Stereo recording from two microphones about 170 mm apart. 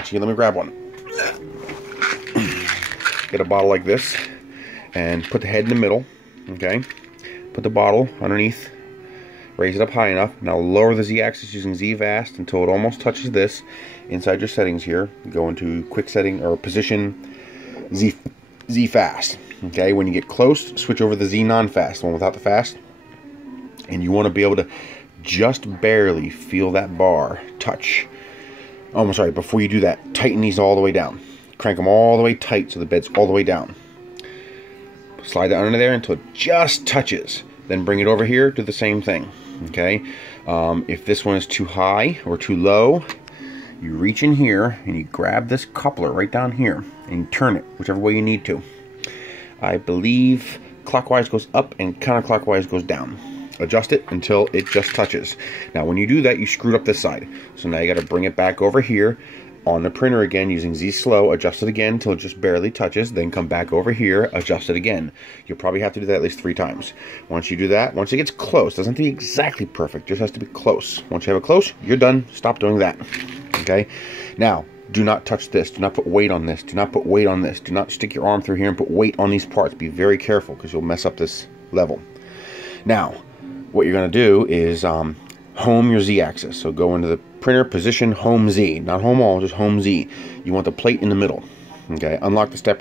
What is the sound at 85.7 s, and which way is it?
Speech, 45° left (ahead or behind).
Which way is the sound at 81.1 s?
20° left (ahead or behind).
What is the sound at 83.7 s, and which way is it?
Speech, 10° left (ahead or behind).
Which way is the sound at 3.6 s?
15° left (ahead or behind).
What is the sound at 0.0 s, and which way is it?
Speech, 5° left (ahead or behind).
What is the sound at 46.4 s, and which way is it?
Speech, 15° left (ahead or behind).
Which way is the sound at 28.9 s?
10° left (ahead or behind).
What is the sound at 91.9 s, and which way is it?
Speech, 50° left (ahead or behind).